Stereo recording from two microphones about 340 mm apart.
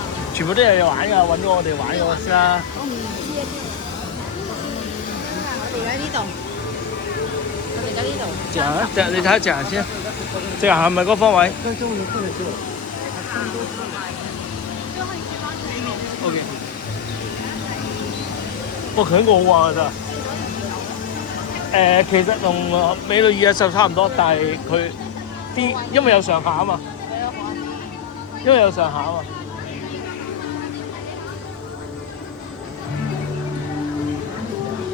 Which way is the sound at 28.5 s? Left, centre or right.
Centre.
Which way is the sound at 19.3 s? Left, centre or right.
Left.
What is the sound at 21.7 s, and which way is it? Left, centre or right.
Speech, centre.